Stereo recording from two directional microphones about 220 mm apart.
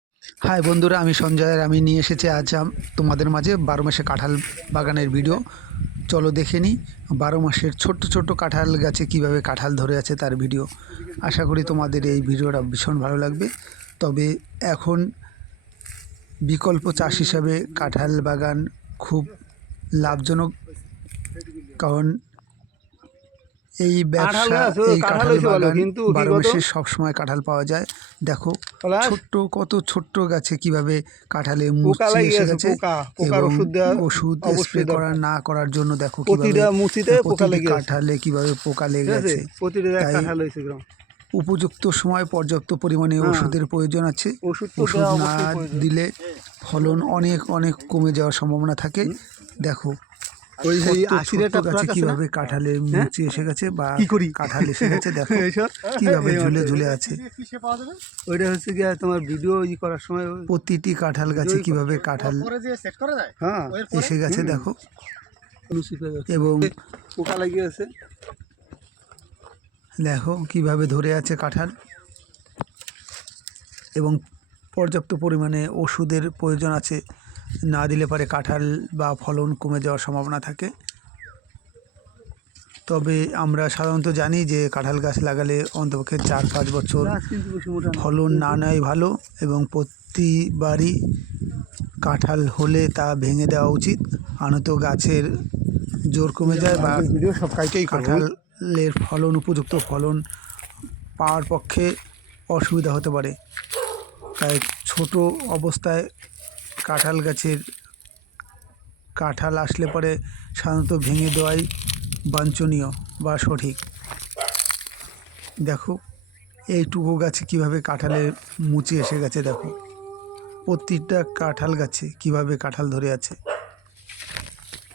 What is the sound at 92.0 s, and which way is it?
A man's voice, 45° right (ahead or behind).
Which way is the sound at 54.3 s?
45° right (ahead or behind).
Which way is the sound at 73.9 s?
45° right (ahead or behind).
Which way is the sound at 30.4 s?
35° right (ahead or behind).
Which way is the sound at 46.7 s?
60° right (ahead or behind).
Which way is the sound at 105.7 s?
40° right (ahead or behind).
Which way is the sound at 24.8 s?
Centre (ahead or behind).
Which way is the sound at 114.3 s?
25° left (ahead or behind).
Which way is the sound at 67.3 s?
5° right (ahead or behind).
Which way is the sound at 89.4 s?
60° right (ahead or behind).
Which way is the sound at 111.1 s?
30° left (ahead or behind).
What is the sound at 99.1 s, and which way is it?
Speech, 50° right (ahead or behind).